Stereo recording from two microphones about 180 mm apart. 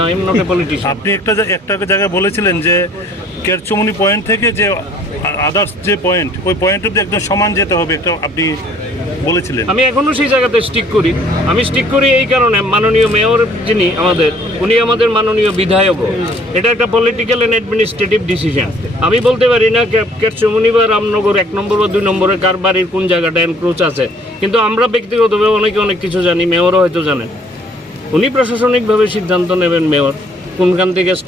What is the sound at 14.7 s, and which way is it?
A man's voice, 30° right (ahead or behind).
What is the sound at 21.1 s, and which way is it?
Speech, 5° right (ahead or behind).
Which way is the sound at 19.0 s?
5° right (ahead or behind).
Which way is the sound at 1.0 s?
15° left (ahead or behind).